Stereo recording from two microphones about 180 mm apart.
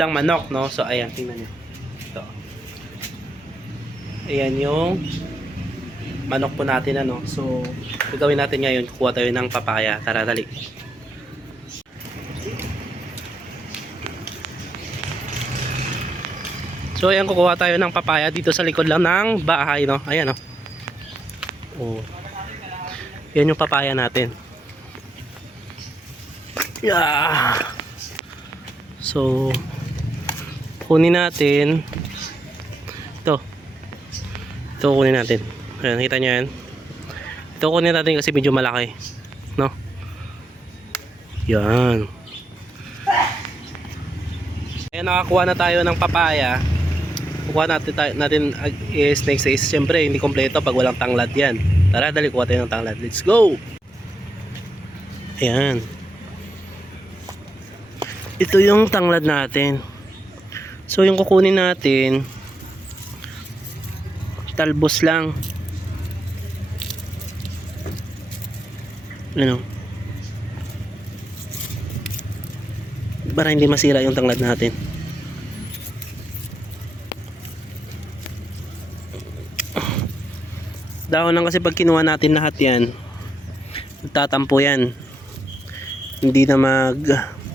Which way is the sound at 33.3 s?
10° right (ahead or behind).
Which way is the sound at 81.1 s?
25° left (ahead or behind).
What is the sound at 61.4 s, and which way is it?
Speech, 5° left (ahead or behind).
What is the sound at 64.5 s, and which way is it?
Speech, 5° left (ahead or behind).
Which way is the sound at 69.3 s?
5° left (ahead or behind).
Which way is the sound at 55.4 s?
5° left (ahead or behind).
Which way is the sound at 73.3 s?
15° left (ahead or behind).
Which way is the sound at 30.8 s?
Centre (ahead or behind).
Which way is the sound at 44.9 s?
5° right (ahead or behind).